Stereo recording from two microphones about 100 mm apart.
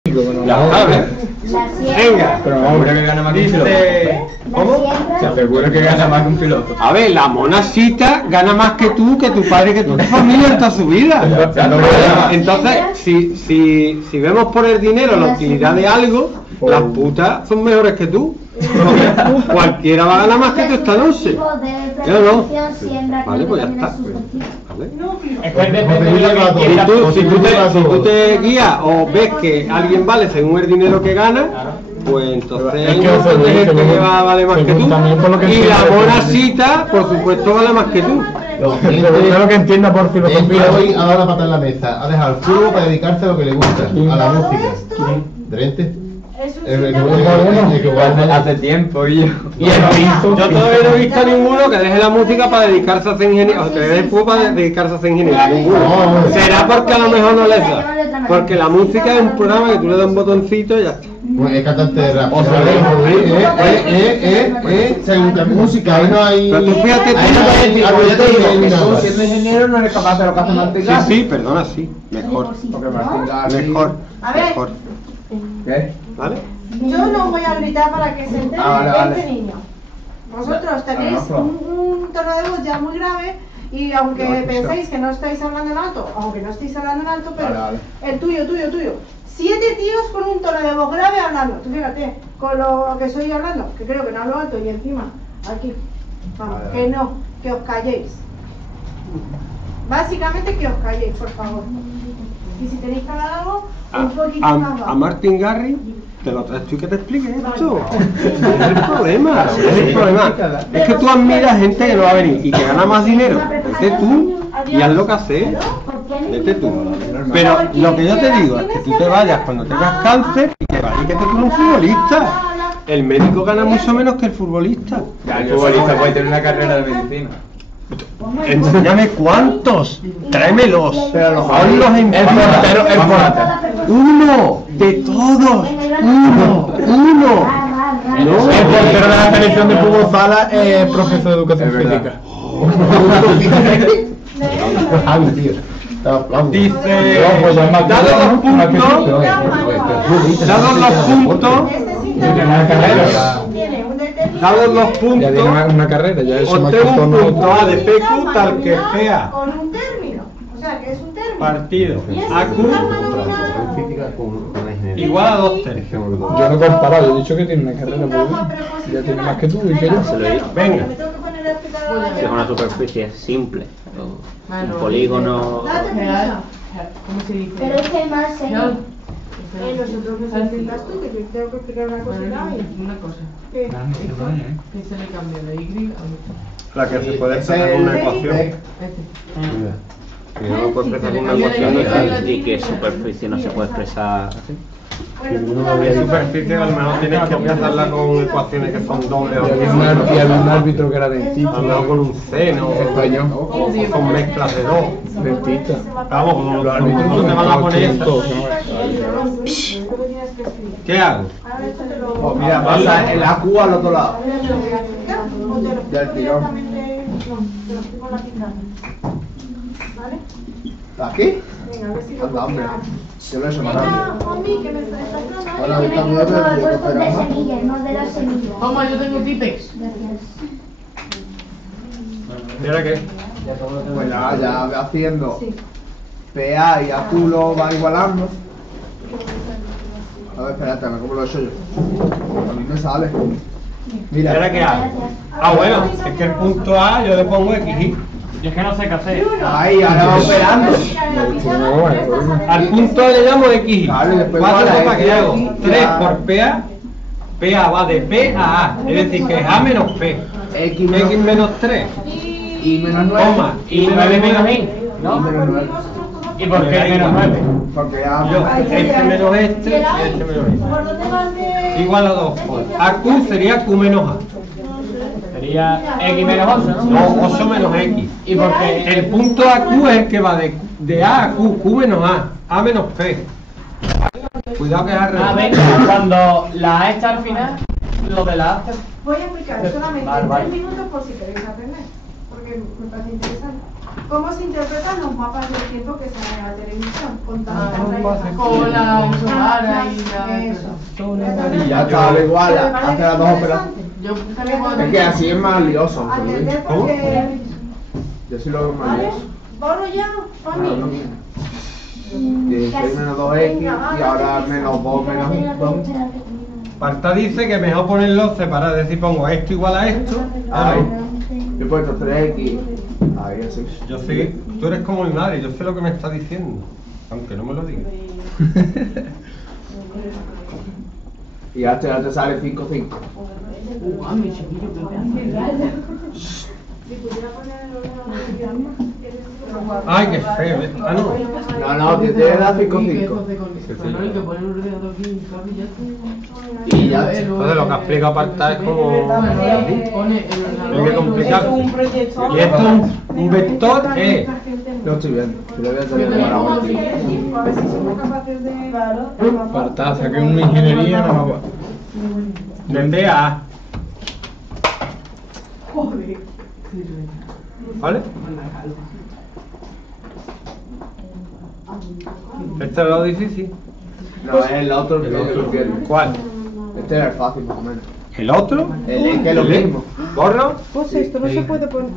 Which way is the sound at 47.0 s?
10° left (ahead or behind).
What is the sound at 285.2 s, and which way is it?
Music, 15° left (ahead or behind).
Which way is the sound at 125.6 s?
25° left (ahead or behind).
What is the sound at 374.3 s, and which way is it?
A man's voice, 30° left (ahead or behind).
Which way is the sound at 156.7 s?
10° right (ahead or behind).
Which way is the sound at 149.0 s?
5° left (ahead or behind).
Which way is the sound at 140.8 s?
10° right (ahead or behind).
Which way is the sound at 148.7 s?
15° right (ahead or behind).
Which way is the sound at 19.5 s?
15° right (ahead or behind).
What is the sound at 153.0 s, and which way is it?
A man's voice, 10° right (ahead or behind).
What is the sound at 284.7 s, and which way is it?
A man's voice, 10° right (ahead or behind).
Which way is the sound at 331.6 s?
20° left (ahead or behind).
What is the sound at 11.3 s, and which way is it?
Speech, 10° left (ahead or behind).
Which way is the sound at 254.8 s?
Centre (ahead or behind).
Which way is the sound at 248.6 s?
15° left (ahead or behind).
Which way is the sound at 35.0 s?
Centre (ahead or behind).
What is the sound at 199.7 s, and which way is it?
Speech, 15° left (ahead or behind).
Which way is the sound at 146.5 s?
10° right (ahead or behind).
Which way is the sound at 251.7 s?
10° left (ahead or behind).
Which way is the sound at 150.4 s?
10° right (ahead or behind).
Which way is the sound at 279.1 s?
5° right (ahead or behind).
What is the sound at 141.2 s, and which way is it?
A man's voice, centre (ahead or behind).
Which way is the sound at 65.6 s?
5° left (ahead or behind).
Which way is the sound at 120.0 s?
10° right (ahead or behind).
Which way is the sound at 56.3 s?
15° right (ahead or behind).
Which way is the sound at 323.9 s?
5° right (ahead or behind).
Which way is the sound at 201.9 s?
15° right (ahead or behind).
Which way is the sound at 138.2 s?
15° right (ahead or behind).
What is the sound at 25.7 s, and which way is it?
A man's voice, 15° left (ahead or behind).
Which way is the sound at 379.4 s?
10° right (ahead or behind).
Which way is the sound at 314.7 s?
10° left (ahead or behind).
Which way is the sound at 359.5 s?
5° left (ahead or behind).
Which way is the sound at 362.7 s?
10° right (ahead or behind).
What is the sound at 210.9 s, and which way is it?
A man's voice, 15° right (ahead or behind).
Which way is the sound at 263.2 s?
5° right (ahead or behind).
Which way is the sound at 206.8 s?
10° left (ahead or behind).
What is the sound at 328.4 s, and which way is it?
A man's voice, centre (ahead or behind).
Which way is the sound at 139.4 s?
Centre (ahead or behind).